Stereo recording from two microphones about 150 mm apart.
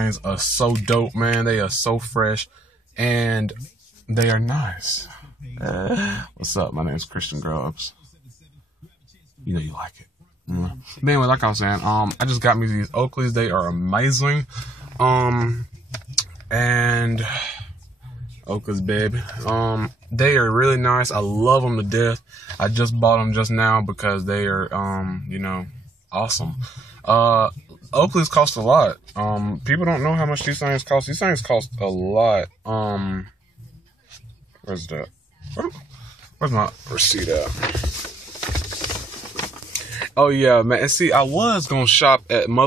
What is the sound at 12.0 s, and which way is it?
Speech, 10° right (ahead or behind).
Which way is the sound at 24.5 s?
5° left (ahead or behind).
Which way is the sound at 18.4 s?
5° right (ahead or behind).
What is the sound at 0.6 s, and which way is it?
Speech, centre (ahead or behind).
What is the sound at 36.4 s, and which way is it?
Speech, 10° left (ahead or behind).